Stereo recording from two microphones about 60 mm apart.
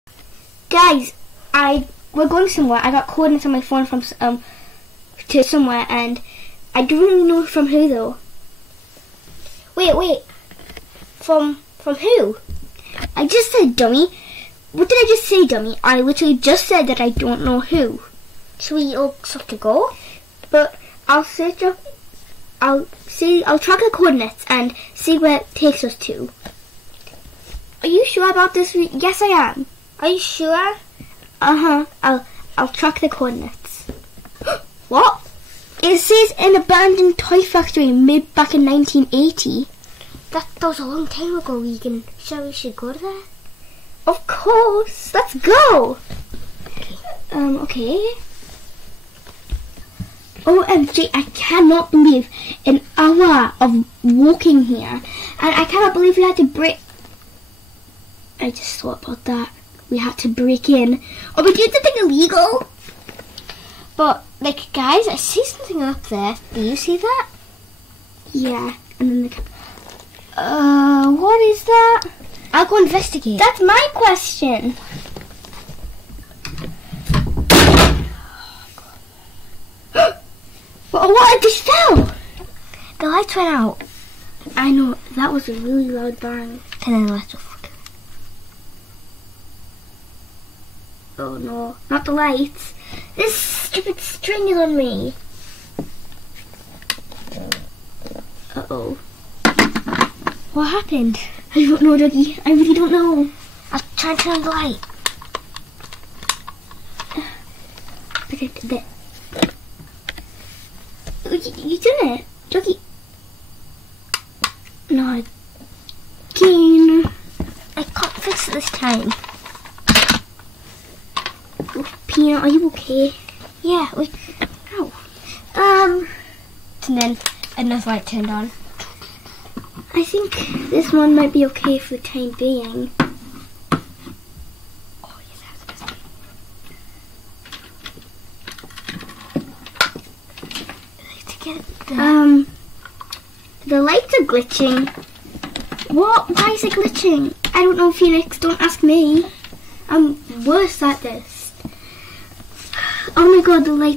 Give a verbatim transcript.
Guys, I we're going somewhere. I got coordinates on my phone from um to somewhere, and I don't really know from who though. Wait, wait. From from who? I just said dummy. What did I just say, dummy? I literally just said that I don't know who. Should we all have to go? But I'll search up. I'll see. I'll track the coordinates and see where it takes us to. Are you sure about this? Yes, I am. Are you sure? Uh huh. I'll I'll track the coordinates. What? It says an abandoned toy factory made back in nineteen eighty. That, that was a long time ago, Regan. Shall we should go to that? Of course. Let's go. Okay. Um. Okay. O M G, I cannot believe an hour of walking here. And I cannot believe we had to break... I just thought about that. We had to break in. Are we doing something illegal? But, like, guys, I see something up there. Do you see that? Yeah. And then the... Uh, what is that? I'll go investigate. That's my question. What? It just fell! The lights went out. I know, that was a really loud bang. And then the lights were flickering. Oh no, not the lights. This stupid string is on me. Uh-oh. What happened? I don't know, Dougie. I really don't know. I'll try to turn on the light. But it, the, You did it, Dougie. Not again. I can't fix it this time. Oh, Peanut, are you okay? Yeah. Wait. Ow. Um. And then another light turned on. I think this one might be okay for the time being. Oh yes, that's the best. Um, the lights are glitching. What? Why is it glitching? I don't know, Phoenix. Don't ask me. I'm worse at this. Oh my god, the lights.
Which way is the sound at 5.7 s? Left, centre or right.
Left.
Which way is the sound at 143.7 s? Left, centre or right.
Left.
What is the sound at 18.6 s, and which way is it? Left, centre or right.
Speech, right.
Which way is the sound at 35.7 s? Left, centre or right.
Left.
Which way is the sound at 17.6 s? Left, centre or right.
Left.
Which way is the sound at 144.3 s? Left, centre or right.
Left.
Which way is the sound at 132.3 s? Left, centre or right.
Left.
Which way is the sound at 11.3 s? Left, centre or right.
Centre.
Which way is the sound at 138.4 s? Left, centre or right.
Centre.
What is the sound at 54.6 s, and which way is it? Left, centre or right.
Speech, left.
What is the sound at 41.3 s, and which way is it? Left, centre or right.
Speech, centre.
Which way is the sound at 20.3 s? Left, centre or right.
Left.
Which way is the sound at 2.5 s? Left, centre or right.
Left.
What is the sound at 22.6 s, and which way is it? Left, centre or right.
A woman's voice, left.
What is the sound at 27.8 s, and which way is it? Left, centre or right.
A woman's voice, left.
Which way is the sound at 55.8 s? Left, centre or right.
Left.